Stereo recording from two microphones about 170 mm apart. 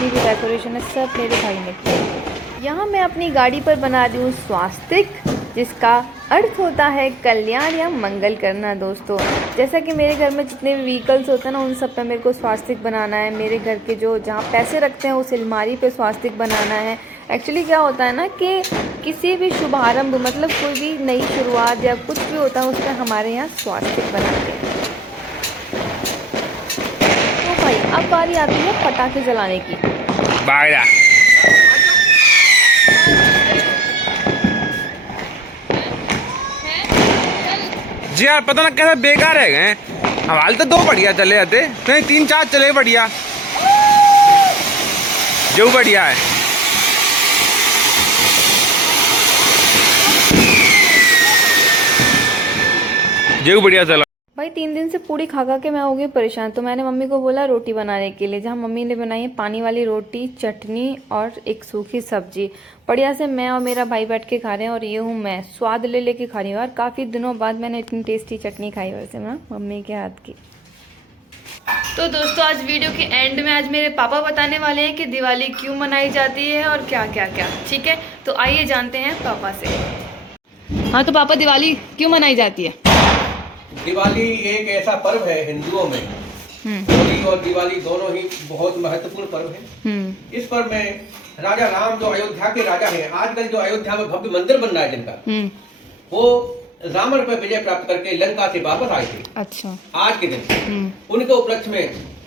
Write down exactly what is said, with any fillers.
भी डेकोरेशन है सब मेरे भाई ने किया। यहाँ मैं अपनी गाड़ी पर बना रही हूँ स्वास्तिक, जिसका अर्थ होता है कल्याण या मंगल करना। दोस्तों जैसा कि मेरे घर में जितने भी व्हीकल्स होते हैं ना, उन सब पे मेरे को स्वास्तिक बनाना है। मेरे घर के जो जहाँ पैसे रखते हैं उस अलमारी पे स्वास्तिक बनाना है। एक्चुअली क्या होता है ना कि किसी भी शुभारंभ मतलब कोई भी नई शुरुआत या कुछ भी होता है उस पर हमारे यहाँ स्वास्तिक बनाते हैं। तो भाई अब बारी आती है पटाखे जलाने की। बाया जी यार पता ना कैसा बेकार है गए हमारे तो दो बढ़िया चले जाते, नहीं तीन चार चले बढ़िया, जो बढ़िया है। जो बढ़िया चला भाई। तीन दिन से पूड़ी खा खा के मैं हो गई परेशान, तो मैंने मम्मी को बोला रोटी बनाने के लिए, जहाँ मम्मी ने बनाई है पानी वाली रोटी, चटनी और एक सूखी सब्जी। बढ़िया से मैं और मेरा भाई बैठ के खा रहे हैं और ये हूँ मैं स्वाद ले लेके खा रही हूँ। यार काफ़ी दिनों बाद मैंने इतनी टेस्टी चटनी खाई वैसे ना मम्मी के हाथ की। तो दोस्तों आज वीडियो के एंड में आज मेरे पापा बताने वाले हैं कि दिवाली क्यों मनाई जाती है और क्या क्या क्या, ठीक है। तो आइए जानते हैं पापा से। हाँ तो पापा दिवाली क्यों मनाई जाती है? दिवाली एक ऐसा पर्व है हिंदुओं में, होली और दिवाली दोनों ही बहुत महत्वपूर्ण पर्व है। इस पर्व में राजा राम जो अयोध्या के राजा हैं, आजकल जो अयोध्या में भव्य मंदिर बन रहा है जिनका, वो रावण पर विजय प्राप्त करके लंका से वापस आए थे। अच्छा। आज के दिन उनके उपलक्ष्य में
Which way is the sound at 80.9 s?
40° left (ahead or behind).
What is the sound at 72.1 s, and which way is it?
A woman's voice, 5° left (ahead or behind).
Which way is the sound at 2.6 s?
5° right (ahead or behind).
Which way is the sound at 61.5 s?
10° right (ahead or behind).